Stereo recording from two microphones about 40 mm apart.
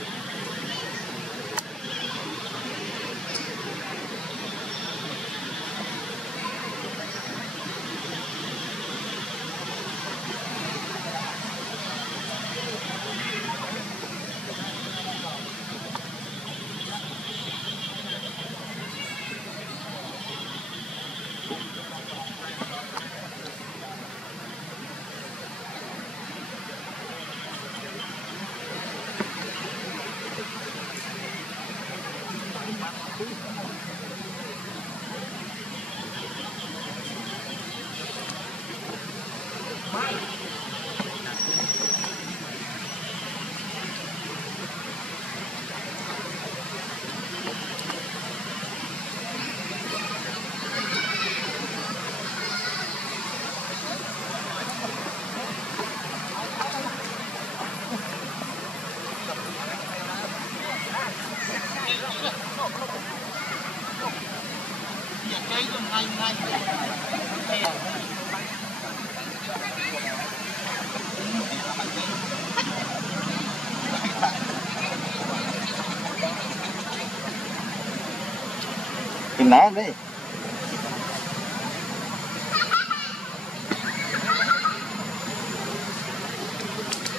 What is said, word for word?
Nè đi.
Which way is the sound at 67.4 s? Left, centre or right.
Left.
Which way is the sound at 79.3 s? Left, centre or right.
Centre.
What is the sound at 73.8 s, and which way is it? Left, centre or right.
Vehicle, centre.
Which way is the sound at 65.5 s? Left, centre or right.
Centre.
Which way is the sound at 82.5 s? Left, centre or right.
Left.